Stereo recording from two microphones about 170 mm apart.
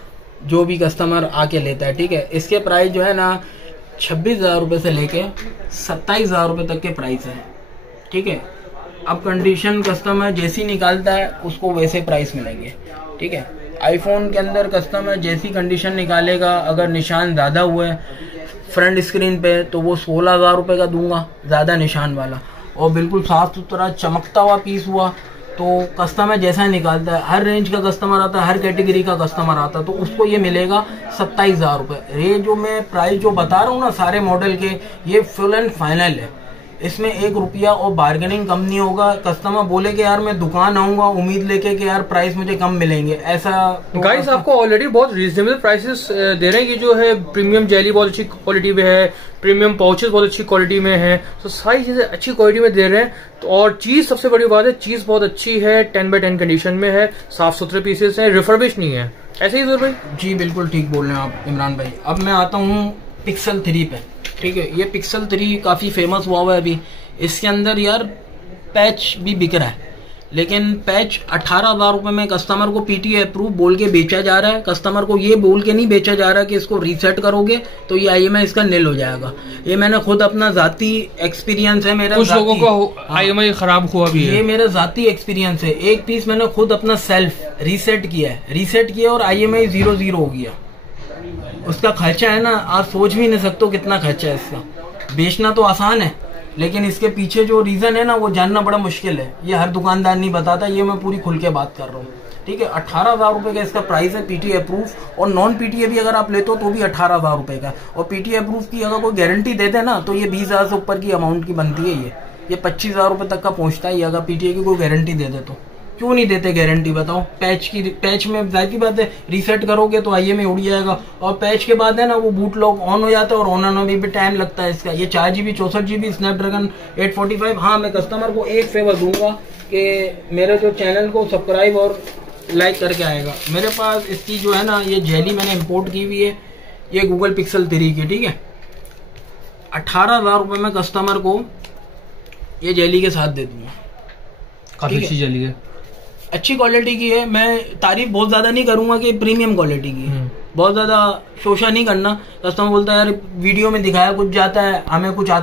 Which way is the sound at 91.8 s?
10° left (ahead or behind).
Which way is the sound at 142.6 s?
30° left (ahead or behind).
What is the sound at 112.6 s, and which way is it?
Speech, 10° left (ahead or behind).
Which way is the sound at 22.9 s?
5° right (ahead or behind).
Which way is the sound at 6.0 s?
5° right (ahead or behind).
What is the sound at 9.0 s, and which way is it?
A man's voice, centre (ahead or behind).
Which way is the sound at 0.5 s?
35° left (ahead or behind).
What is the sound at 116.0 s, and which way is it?
Speech, centre (ahead or behind).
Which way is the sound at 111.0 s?
10° left (ahead or behind).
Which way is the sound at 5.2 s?
15° left (ahead or behind).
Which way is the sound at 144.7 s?
15° right (ahead or behind).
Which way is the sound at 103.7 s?
10° left (ahead or behind).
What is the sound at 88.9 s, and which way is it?
Speech, 10° left (ahead or behind).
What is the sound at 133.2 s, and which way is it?
Speech, 5° left (ahead or behind).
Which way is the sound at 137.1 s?
20° left (ahead or behind).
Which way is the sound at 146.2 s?
45° left (ahead or behind).